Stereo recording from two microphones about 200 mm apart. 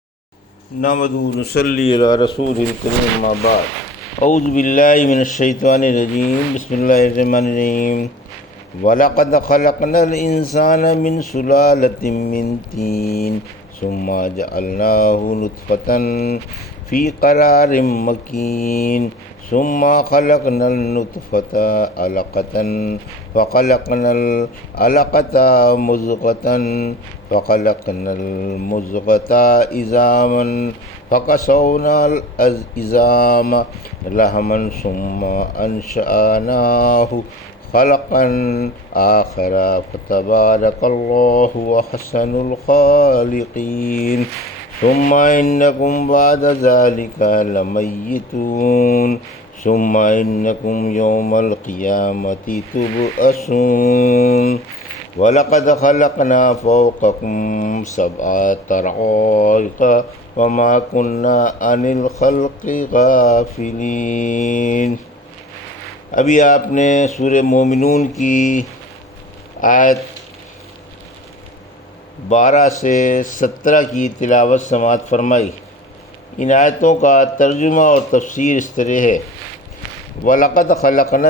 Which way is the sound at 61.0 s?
40° left (ahead or behind).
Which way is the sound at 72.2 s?
35° left (ahead or behind).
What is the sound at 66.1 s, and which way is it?
Mantra, 40° left (ahead or behind).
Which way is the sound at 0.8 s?
40° left (ahead or behind).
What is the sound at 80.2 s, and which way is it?
A man's voice, 40° left (ahead or behind).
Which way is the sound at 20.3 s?
45° left (ahead or behind).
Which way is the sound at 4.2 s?
40° left (ahead or behind).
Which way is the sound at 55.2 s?
35° left (ahead or behind).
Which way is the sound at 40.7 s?
45° left (ahead or behind).